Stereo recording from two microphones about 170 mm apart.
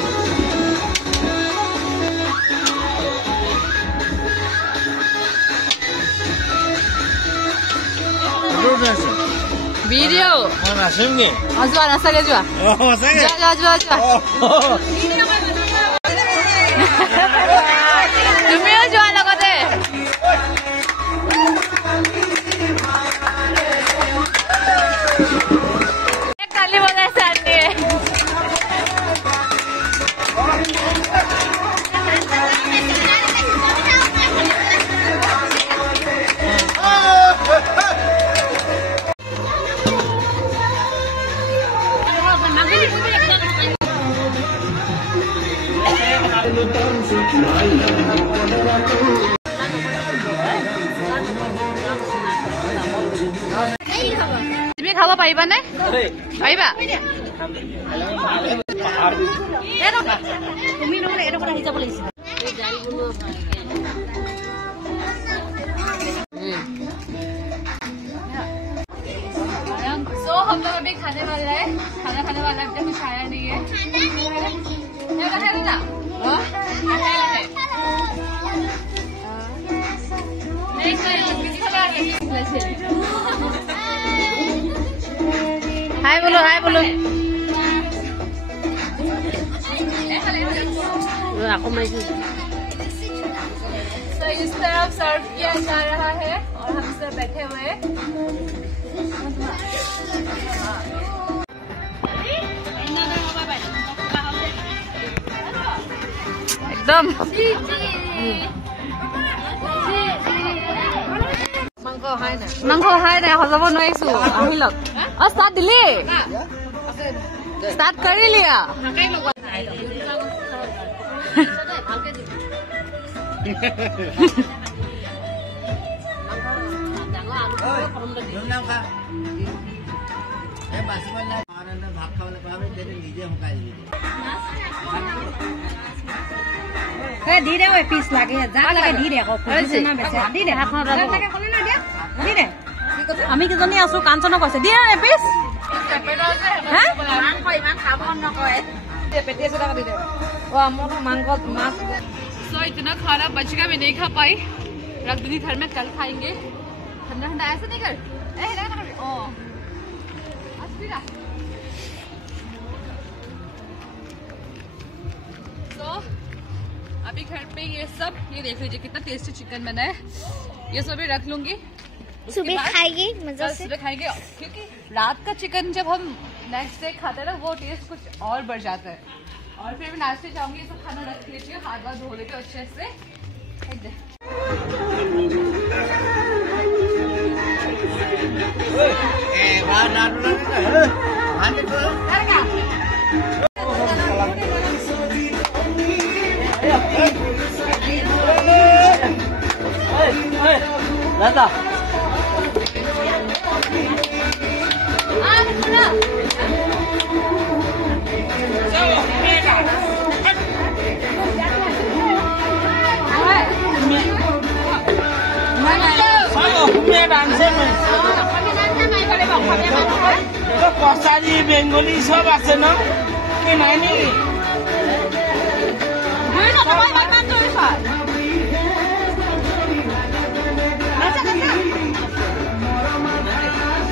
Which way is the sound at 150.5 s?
5° right (ahead or behind).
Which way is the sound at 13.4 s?
5° left (ahead or behind).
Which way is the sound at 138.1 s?
45° left (ahead or behind).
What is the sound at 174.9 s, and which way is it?
A woman's voice, 10° left (ahead or behind).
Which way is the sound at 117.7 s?
20° right (ahead or behind).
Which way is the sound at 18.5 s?
Centre (ahead or behind).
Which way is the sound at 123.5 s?
70° right (ahead or behind).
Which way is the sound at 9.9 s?
Centre (ahead or behind).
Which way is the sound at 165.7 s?
Centre (ahead or behind).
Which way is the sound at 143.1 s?
20° left (ahead or behind).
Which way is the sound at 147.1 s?
15° right (ahead or behind).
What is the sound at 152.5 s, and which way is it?
A woman's voice, 10° right (ahead or behind).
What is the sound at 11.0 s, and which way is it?
Speech, 30° left (ahead or behind).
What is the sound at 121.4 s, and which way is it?
Speech, 5° right (ahead or behind).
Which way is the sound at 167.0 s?
Centre (ahead or behind).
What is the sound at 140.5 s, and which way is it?
Speech, centre (ahead or behind).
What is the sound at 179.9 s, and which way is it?
Speech, centre (ahead or behind).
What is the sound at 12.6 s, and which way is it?
Speech, 55° left (ahead or behind).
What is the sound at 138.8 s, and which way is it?
A woman's voice, centre (ahead or behind).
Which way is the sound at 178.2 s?
Centre (ahead or behind).